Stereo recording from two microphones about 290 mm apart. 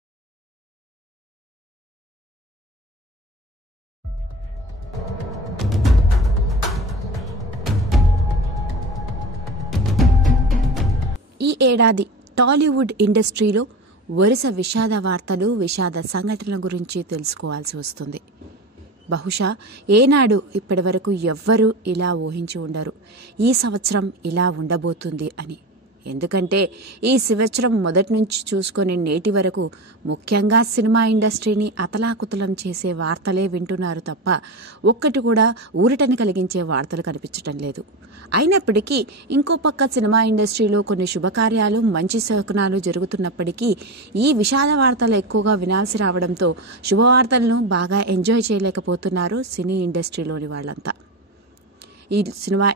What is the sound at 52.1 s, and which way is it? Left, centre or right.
A woman's voice, right.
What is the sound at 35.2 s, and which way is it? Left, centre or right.
A woman's voice, right.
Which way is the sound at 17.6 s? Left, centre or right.
Right.